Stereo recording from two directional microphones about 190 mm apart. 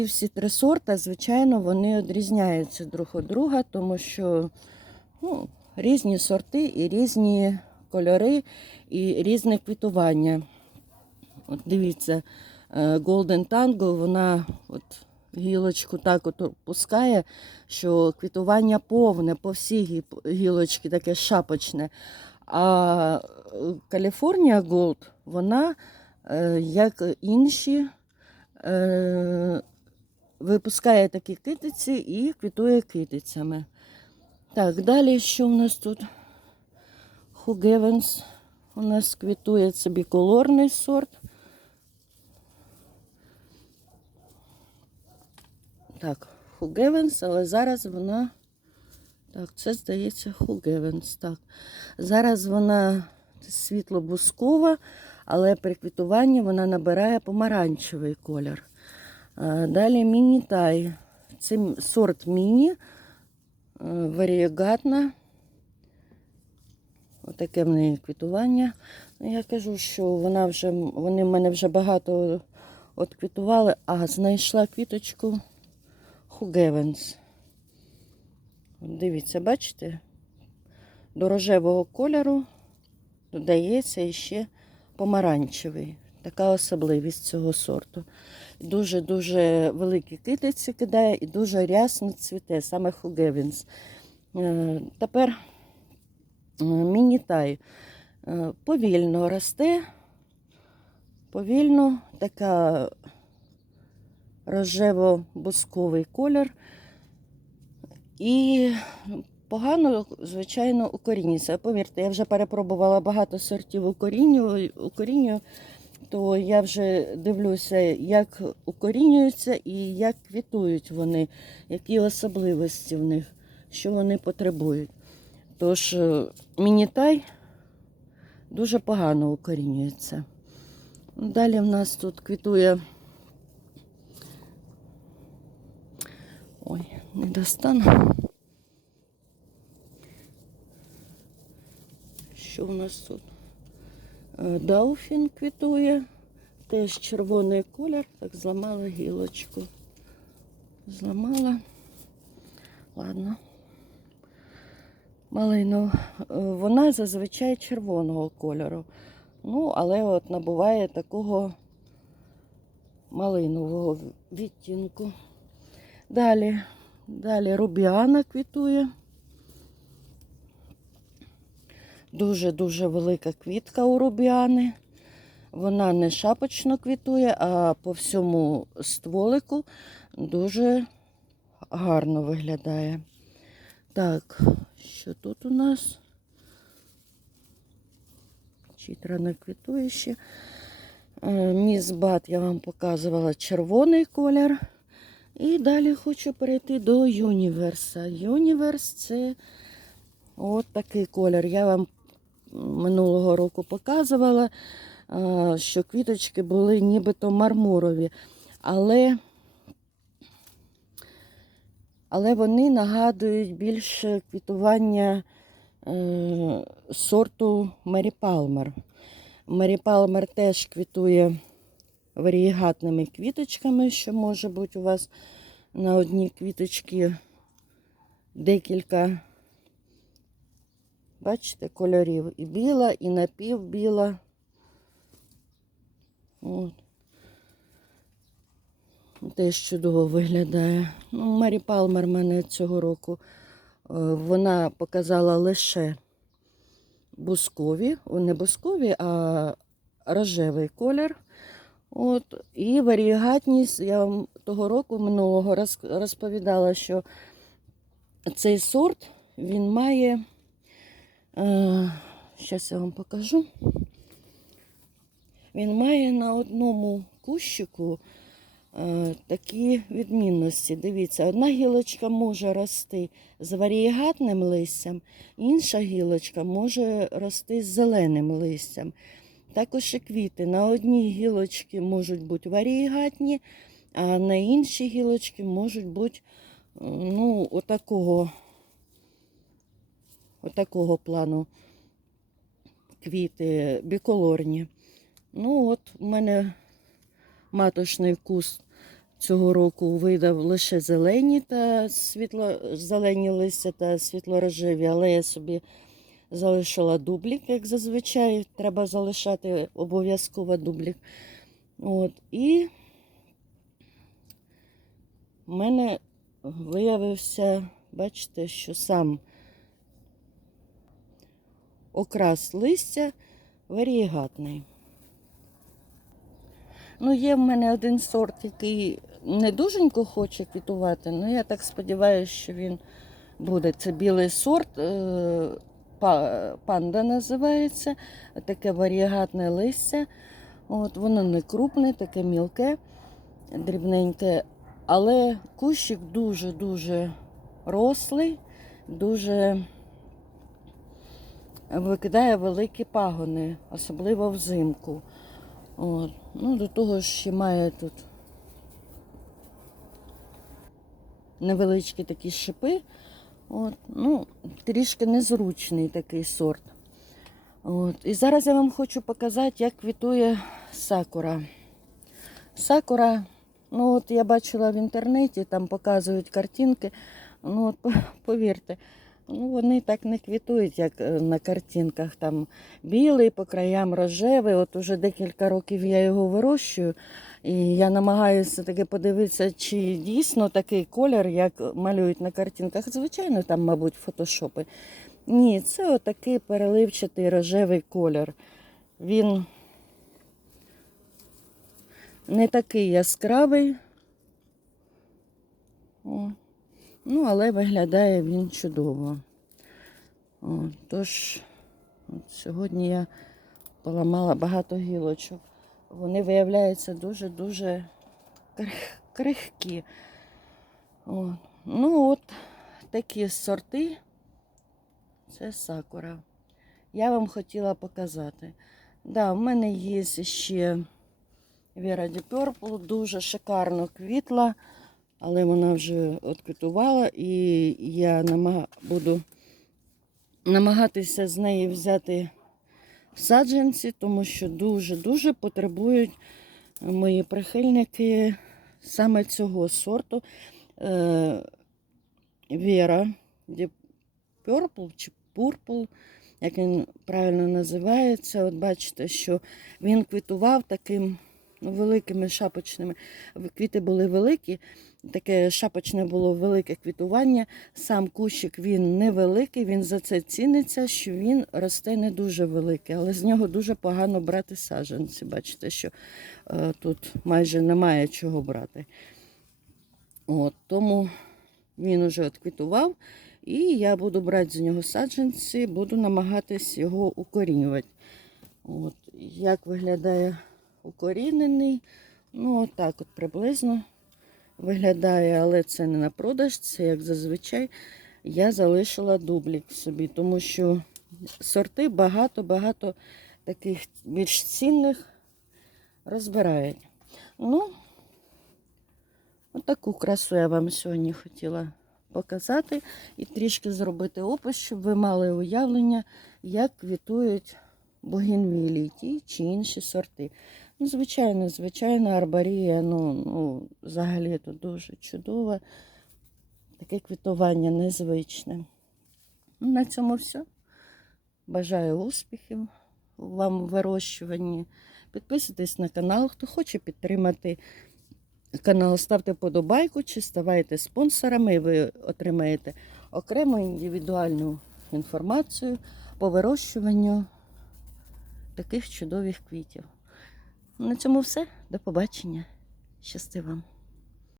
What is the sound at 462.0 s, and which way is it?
Speech, 45° right (ahead or behind).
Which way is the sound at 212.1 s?
20° right (ahead or behind).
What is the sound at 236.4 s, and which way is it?
Speech, 30° right (ahead or behind).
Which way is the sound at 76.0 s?
10° right (ahead or behind).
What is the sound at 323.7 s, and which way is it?
Speech, 40° right (ahead or behind).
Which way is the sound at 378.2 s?
Centre (ahead or behind).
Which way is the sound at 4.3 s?
10° right (ahead or behind).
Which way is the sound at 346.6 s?
5° left (ahead or behind).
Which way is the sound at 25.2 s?
5° right (ahead or behind).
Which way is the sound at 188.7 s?
10° right (ahead or behind).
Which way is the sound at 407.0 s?
10° left (ahead or behind).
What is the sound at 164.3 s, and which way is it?
Speech, 30° left (ahead or behind).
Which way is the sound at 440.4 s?
55° right (ahead or behind).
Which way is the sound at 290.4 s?
45° right (ahead or behind).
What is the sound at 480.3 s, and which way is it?
Speech, 60° right (ahead or behind).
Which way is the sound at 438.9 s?
50° right (ahead or behind).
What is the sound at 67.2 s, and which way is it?
Speech, 5° left (ahead or behind).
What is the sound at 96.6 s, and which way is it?
Speech, 15° right (ahead or behind).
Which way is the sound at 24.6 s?
5° left (ahead or behind).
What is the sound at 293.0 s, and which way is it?
Speech, 40° right (ahead or behind).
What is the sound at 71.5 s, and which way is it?
Speech, 25° right (ahead or behind).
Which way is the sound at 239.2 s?
20° right (ahead or behind).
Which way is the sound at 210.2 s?
25° right (ahead or behind).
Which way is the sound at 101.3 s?
5° right (ahead or behind).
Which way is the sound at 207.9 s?
25° right (ahead or behind).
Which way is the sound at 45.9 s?
5° right (ahead or behind).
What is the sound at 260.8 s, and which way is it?
Speech, 45° right (ahead or behind).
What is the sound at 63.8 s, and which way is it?
Speech, centre (ahead or behind).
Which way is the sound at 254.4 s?
25° right (ahead or behind).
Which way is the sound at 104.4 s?
15° right (ahead or behind).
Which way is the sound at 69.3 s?
10° right (ahead or behind).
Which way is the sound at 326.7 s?
5° right (ahead or behind).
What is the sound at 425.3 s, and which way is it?
Speech, 5° left (ahead or behind).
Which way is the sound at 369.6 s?
5° left (ahead or behind).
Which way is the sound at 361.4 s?
25° left (ahead or behind).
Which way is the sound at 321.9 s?
40° right (ahead or behind).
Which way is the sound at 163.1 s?
5° left (ahead or behind).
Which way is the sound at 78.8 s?
5° left (ahead or behind).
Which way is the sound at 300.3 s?
60° right (ahead or behind).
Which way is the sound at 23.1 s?
25° right (ahead or behind).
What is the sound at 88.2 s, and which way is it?
Speech, centre (ahead or behind).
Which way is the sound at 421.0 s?
Centre (ahead or behind).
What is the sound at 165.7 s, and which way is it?
Speech, centre (ahead or behind).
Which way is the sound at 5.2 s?
25° right (ahead or behind).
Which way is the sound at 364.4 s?
15° right (ahead or behind).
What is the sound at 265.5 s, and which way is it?
Speech, 50° right (ahead or behind).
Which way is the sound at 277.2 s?
45° right (ahead or behind).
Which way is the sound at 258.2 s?
30° right (ahead or behind).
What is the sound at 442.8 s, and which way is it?
Speech, 55° right (ahead or behind).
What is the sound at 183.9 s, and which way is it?
Speech, 15° right (ahead or behind).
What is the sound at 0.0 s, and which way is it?
Speech, 20° right (ahead or behind).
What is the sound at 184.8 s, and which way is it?
Speech, 25° right (ahead or behind).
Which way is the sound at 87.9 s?
15° right (ahead or behind).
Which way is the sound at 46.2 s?
Centre (ahead or behind).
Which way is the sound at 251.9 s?
5° left (ahead or behind).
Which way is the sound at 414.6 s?
20° right (ahead or behind).